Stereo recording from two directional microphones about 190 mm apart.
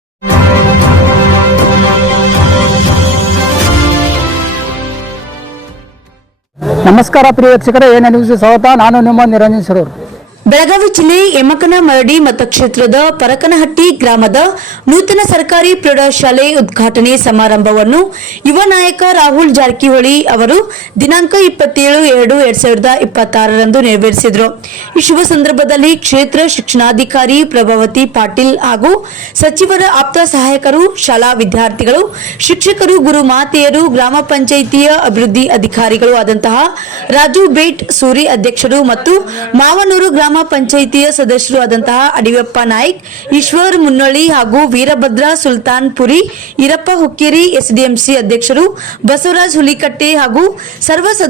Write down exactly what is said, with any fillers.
ನಮಸ್ಕಾರ ಪ್ರಿಯ ವೀಕ್ಷಕರೇ, ಎನ್ ನ್ಯೂಸ್ಗೆ ಸ್ವಾಗತ. ನಾನು ನಿಮ್ಮ ನಿರಂಜನ್ ಸರೋರ್. ಬೆಳಗಾವಿ ಜಿಲ್ಲೆ ಯಮಕನಮರಡಿ ಮತಕ್ಷೇತ್ರದ ಪರಕನಹಟ್ಟಿ ಗ್ರಾಮದ ನೂತನ ಸರ್ಕಾರಿ ಪ್ರೌಢಶಾಲೆ ಉದ್ಘಾಟನೆ ಸಮಾರಂಭವನ್ನು ಯುವ ನಾಯಕ ರಾಹುಲ್ ಜಾರಕಿಹೊಳಿ ಅವರು ದಿನಾಂಕ ಇಪ್ಪತ್ತೇಳು ಎರಡು ಎರಡ್ ಸಾವಿರದ ಇಪ್ಪತ್ತಾರರಂದು ನೆರವೇರಿಸಿದರು. ಈ ಶುಭ ಸಂದರ್ಭದಲ್ಲಿ ಕ್ಷೇತ್ರ ಶಿಕ್ಷಣಾಧಿಕಾರಿ ಪ್ರಭಾವತಿ ಪಾಟೀಲ್ ಹಾಗೂ ಸಚಿವರ ಆಪ್ತ ಸಹಾಯಕರು, ಶಾಲಾ ವಿದ್ಯಾರ್ಥಿಗಳು, ಶಿಕ್ಷಕರು, ಗುರು ಮಾತೆಯರು, ಗ್ರಾಮ ಪಂಚಾಯಿತಿಯ ಅಭಿವೃದ್ಧಿ ಅಧಿಕಾರಿಗಳು ಆದಂತಹ ರಾಜು ಬೇಟ್ ಸೂರಿ ಅಧ್ಯಕ್ಷರು ಮತ್ತು ಮಾವನೂರು ಗ್ರಾಮ ಪಂಚಾಯಿತಿಯ ಸದಸ್ಯರು ಆದಂತಹ ಅಡಿವೆಪ್ಪ ನಾಯ್ಕ್, ಈಶ್ವರ್ ಮುನ್ನಳ್ಳಿ ಹಾಗೂ ವೀರಭದ್ರ ಸುಲ್ತಾನ್ ಪುರಿ, ಈರಪ್ಪ ಹುಕ್ಕೇರಿ, ಎಸ್ಡಿಎಂಸಿ ಅಧ್ಯಕ್ಷರು ಬಸವರಾಜ್ ಹುಲಿಕಟ್ಟೆ ಹಾಗೂ ಸರ್ವ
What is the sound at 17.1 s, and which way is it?
A woman's voice, 45° right (ahead or behind).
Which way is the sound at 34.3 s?
45° right (ahead or behind).